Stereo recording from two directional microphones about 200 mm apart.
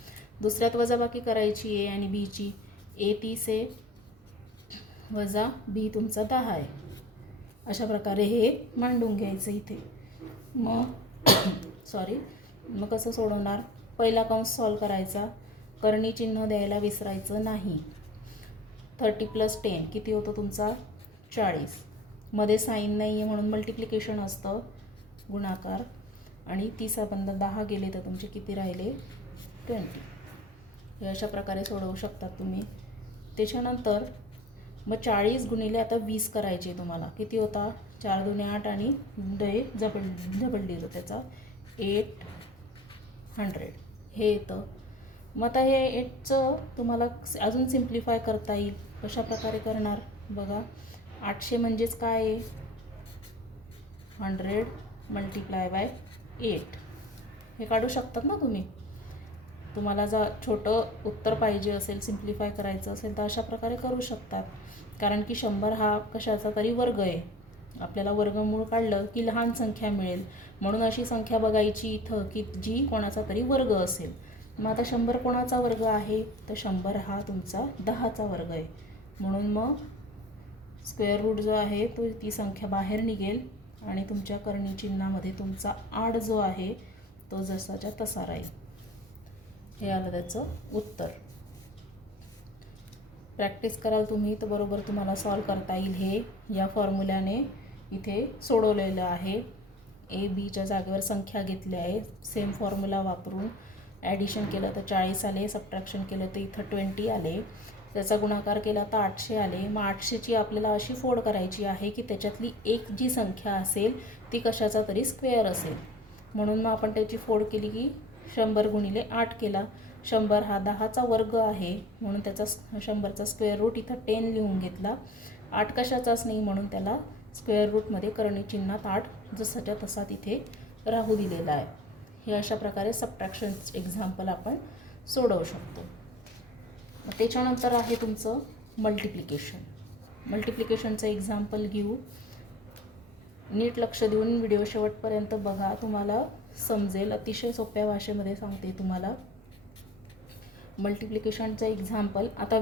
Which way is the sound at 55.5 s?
45° left (ahead or behind).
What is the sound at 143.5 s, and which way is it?
Speech, 45° left (ahead or behind).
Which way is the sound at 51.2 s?
45° left (ahead or behind).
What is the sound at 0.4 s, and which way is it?
A woman's voice, 45° left (ahead or behind).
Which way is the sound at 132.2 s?
40° left (ahead or behind).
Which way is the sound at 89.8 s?
40° left (ahead or behind).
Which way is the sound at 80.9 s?
45° left (ahead or behind).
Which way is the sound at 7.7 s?
45° left (ahead or behind).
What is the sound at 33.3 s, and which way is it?
A woman's voice, 45° left (ahead or behind).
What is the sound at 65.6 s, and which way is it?
A woman's voice, 40° left (ahead or behind).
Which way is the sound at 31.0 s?
40° left (ahead or behind).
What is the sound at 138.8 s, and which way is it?
Speech, 45° left (ahead or behind).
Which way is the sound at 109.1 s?
45° left (ahead or behind).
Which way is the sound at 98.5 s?
45° left (ahead or behind).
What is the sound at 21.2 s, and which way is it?
A woman's voice, 45° left (ahead or behind).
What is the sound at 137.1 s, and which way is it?
Speech, 45° left (ahead or behind).